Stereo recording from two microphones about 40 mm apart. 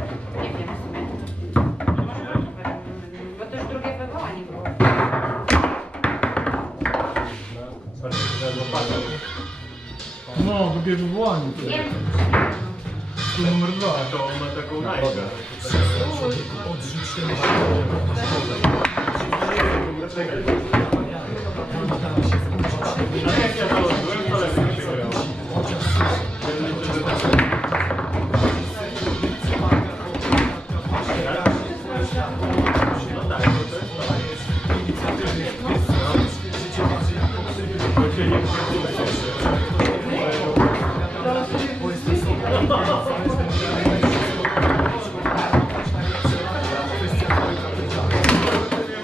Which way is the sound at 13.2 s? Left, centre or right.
Left.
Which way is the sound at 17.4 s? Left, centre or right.
Left.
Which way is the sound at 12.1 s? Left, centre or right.
Left.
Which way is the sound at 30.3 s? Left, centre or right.
Left.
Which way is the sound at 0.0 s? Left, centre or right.
Left.